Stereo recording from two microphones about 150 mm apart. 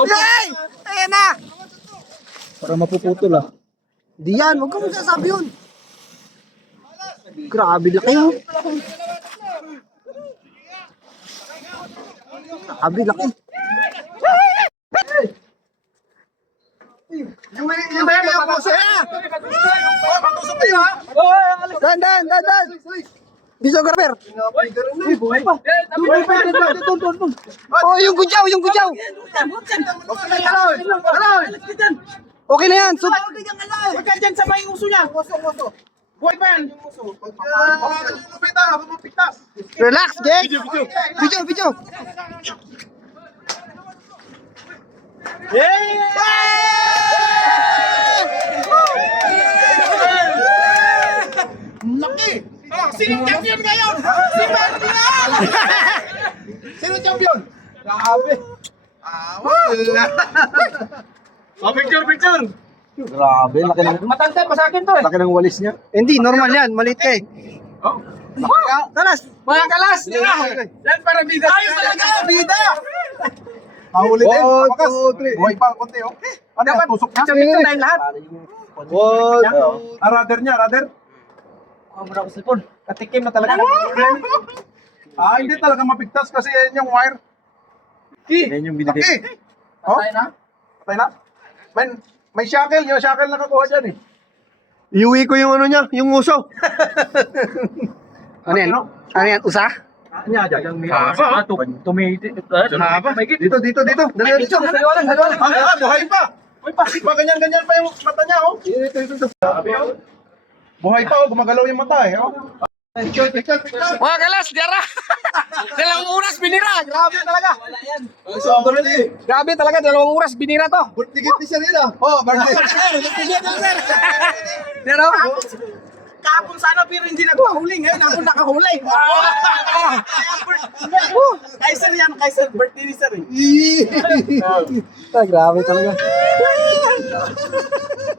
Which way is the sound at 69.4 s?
Centre (ahead or behind).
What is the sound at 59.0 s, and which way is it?
Honk, 15° right (ahead or behind).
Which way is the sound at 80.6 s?
20° left (ahead or behind).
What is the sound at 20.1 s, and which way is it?
Speech, 10° right (ahead or behind).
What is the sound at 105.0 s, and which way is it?
A man's voice, 15° right (ahead or behind).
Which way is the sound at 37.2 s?
15° right (ahead or behind).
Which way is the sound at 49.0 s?
55° right (ahead or behind).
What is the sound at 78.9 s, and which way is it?
A man's voice, 5° right (ahead or behind).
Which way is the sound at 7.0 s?
45° right (ahead or behind).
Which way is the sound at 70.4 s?
20° right (ahead or behind).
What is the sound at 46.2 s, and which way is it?
Baby cry, 20° left (ahead or behind).